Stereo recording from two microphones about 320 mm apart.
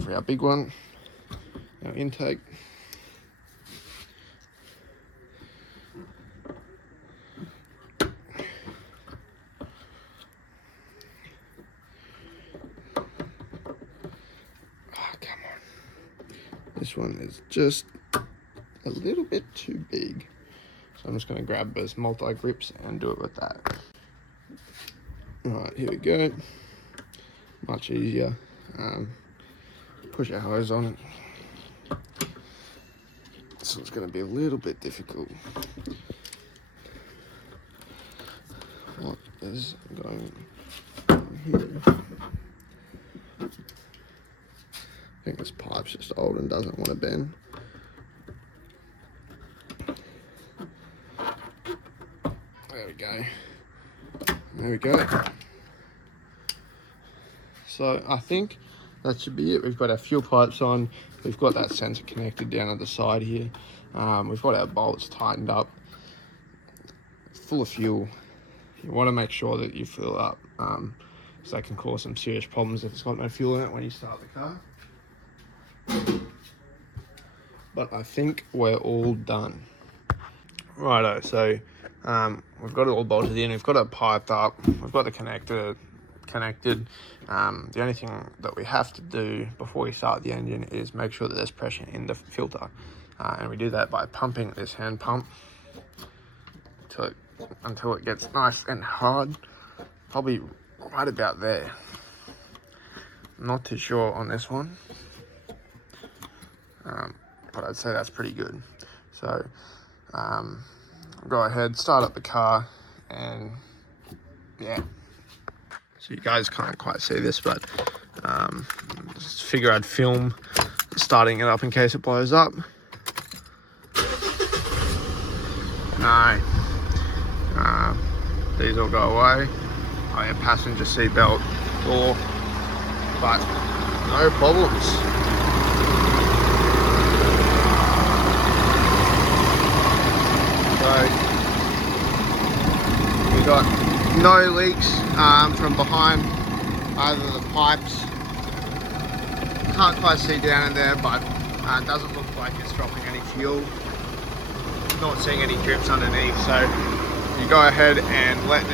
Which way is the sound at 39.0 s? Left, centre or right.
Left.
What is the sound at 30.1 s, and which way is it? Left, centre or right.
Speech, left.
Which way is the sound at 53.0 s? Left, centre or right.
Centre.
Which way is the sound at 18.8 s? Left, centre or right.
Centre.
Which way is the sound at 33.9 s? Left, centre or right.
Centre.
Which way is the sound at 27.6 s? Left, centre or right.
Centre.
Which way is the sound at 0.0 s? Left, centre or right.
Left.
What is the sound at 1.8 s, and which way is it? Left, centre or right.
Speech, left.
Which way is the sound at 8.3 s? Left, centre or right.
Left.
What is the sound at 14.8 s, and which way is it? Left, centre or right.
Whispering, left.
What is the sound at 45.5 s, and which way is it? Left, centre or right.
Speech, left.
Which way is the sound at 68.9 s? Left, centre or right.
Left.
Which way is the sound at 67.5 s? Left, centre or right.
Left.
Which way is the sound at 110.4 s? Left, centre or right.
Centre.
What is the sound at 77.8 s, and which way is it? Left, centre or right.
Speech, left.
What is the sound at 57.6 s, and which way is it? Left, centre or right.
Speech, left.